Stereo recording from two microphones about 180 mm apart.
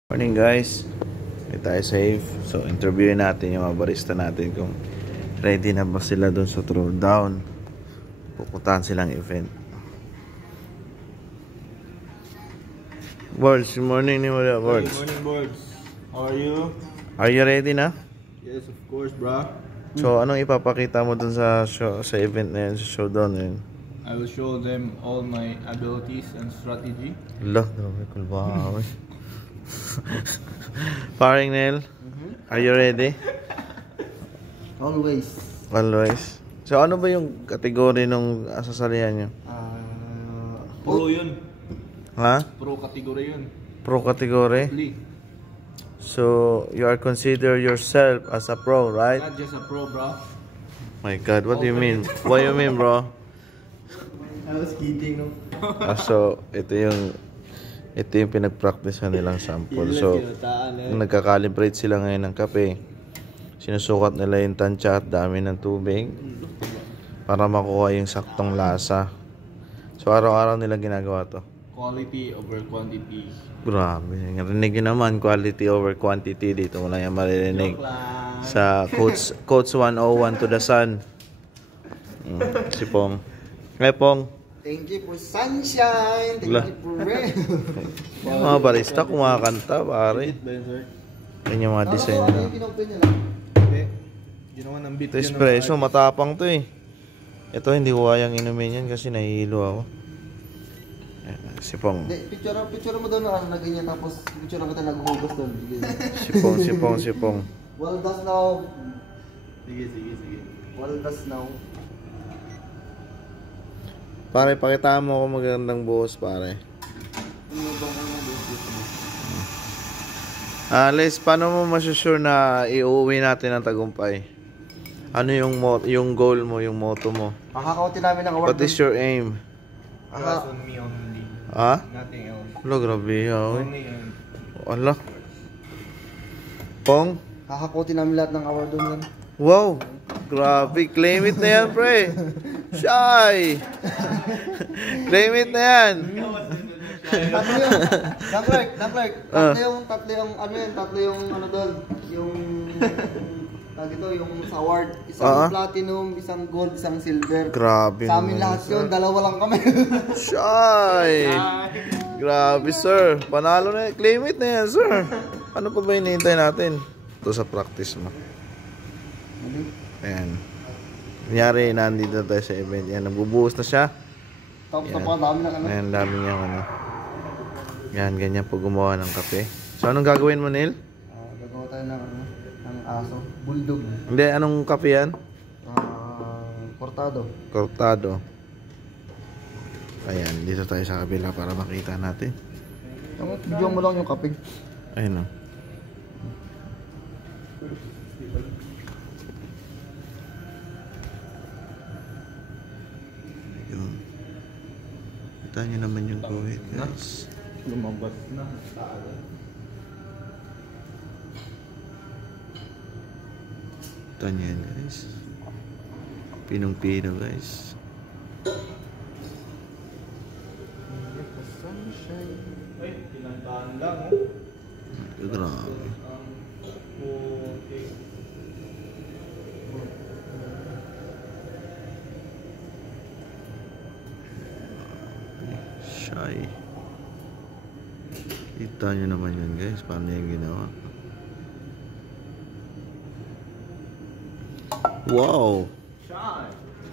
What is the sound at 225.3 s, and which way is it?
Speech, 55° right (ahead or behind).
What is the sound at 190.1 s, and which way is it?
Speech, 20° right (ahead or behind).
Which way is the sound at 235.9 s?
55° right (ahead or behind).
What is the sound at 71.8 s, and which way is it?
A man's voice, 25° left (ahead or behind).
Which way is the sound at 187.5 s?
15° right (ahead or behind).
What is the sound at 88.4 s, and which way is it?
Speech, 10° left (ahead or behind).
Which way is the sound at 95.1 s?
10° right (ahead or behind).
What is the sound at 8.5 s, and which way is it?
Speech, 15° left (ahead or behind).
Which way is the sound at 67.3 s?
Centre (ahead or behind).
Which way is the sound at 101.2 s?
10° left (ahead or behind).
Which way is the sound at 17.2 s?
10° left (ahead or behind).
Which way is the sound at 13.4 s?
10° left (ahead or behind).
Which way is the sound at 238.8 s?
55° right (ahead or behind).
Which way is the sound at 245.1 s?
45° right (ahead or behind).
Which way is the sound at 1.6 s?
20° left (ahead or behind).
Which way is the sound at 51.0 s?
5° right (ahead or behind).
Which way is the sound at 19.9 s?
15° left (ahead or behind).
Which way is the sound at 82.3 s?
5° left (ahead or behind).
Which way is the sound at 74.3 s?
Centre (ahead or behind).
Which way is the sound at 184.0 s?
10° right (ahead or behind).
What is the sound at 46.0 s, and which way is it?
Speech, 10° left (ahead or behind).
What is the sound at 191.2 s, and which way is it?
Speech, 15° right (ahead or behind).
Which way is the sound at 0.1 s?
10° left (ahead or behind).